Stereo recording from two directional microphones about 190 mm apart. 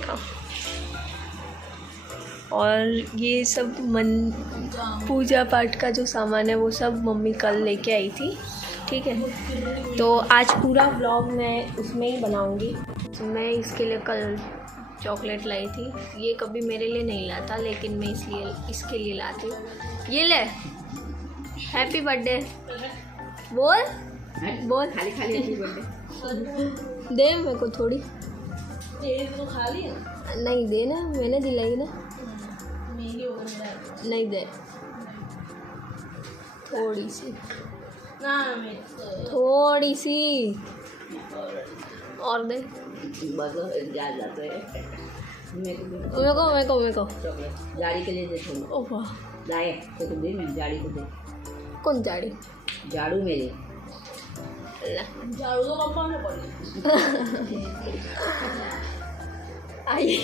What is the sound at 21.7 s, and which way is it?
Speech, 10° left (ahead or behind).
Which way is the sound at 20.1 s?
10° left (ahead or behind).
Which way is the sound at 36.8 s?
15° left (ahead or behind).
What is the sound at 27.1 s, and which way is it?
A woman's voice, 25° left (ahead or behind).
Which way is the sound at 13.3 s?
15° left (ahead or behind).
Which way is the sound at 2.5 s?
5° left (ahead or behind).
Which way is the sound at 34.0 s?
25° left (ahead or behind).